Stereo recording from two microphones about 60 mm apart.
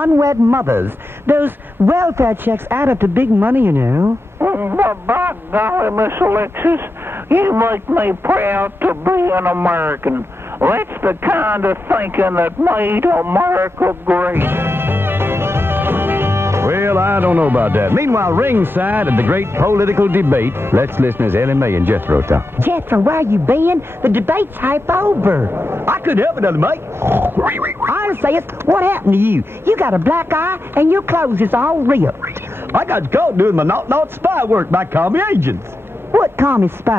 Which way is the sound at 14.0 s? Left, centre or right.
Right.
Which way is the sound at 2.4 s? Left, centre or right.
Right.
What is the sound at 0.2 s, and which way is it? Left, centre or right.
A man's voice, right.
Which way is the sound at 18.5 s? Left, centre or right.
Right.